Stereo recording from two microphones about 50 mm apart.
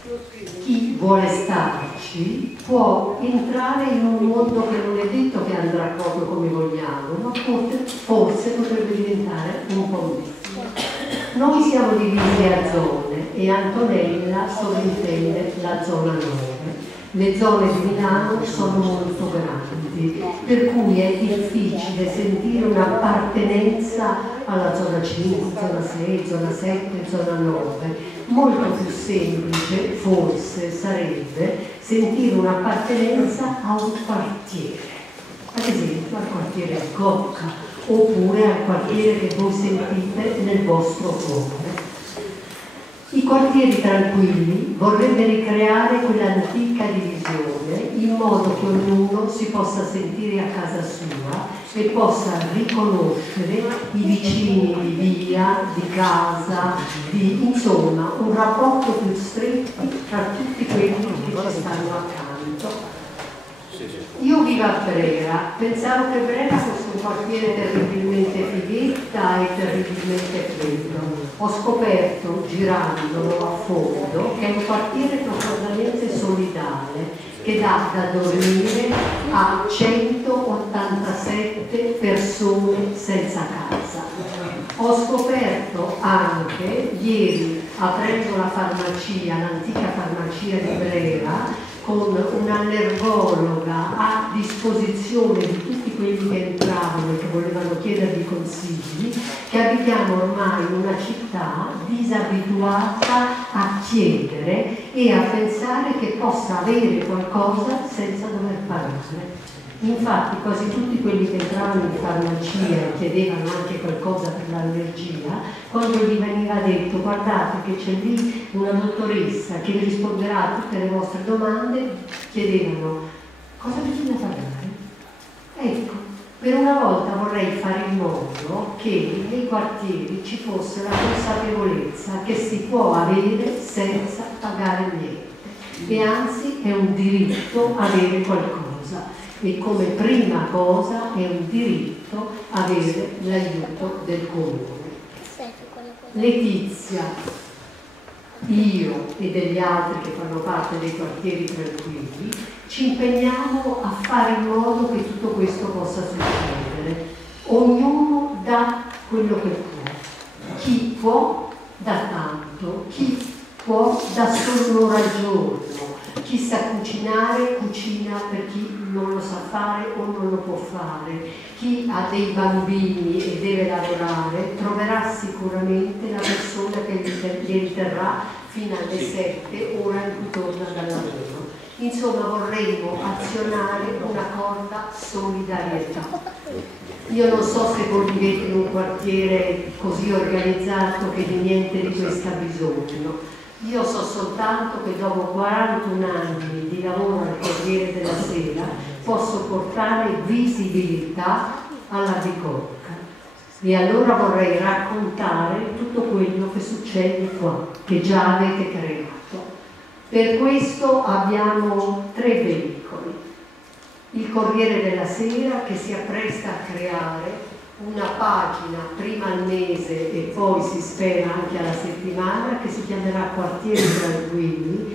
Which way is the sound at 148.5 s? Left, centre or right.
Centre.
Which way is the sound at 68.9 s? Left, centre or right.
Centre.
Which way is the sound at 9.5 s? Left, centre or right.
Centre.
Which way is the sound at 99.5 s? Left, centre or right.
Centre.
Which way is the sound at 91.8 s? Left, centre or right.
Centre.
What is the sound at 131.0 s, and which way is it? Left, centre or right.
Speech, centre.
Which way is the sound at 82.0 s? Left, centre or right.
Centre.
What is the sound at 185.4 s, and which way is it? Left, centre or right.
A man's voice, centre.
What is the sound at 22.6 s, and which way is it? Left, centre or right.
A woman's voice, centre.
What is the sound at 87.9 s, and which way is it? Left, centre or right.
Speech, centre.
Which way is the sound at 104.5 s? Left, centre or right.
Centre.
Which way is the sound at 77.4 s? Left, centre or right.
Centre.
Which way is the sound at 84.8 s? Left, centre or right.
Centre.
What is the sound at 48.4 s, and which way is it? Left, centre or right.
Speech, centre.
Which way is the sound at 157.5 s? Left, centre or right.
Centre.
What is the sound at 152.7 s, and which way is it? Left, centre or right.
A woman's voice, centre.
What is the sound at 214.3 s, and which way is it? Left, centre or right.
Speech, centre.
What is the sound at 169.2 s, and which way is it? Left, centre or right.
Speech, centre.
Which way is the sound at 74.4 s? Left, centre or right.
Centre.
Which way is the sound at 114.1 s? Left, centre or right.
Centre.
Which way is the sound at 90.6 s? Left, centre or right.
Centre.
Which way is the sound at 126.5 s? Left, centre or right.
Centre.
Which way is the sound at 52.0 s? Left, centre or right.
Centre.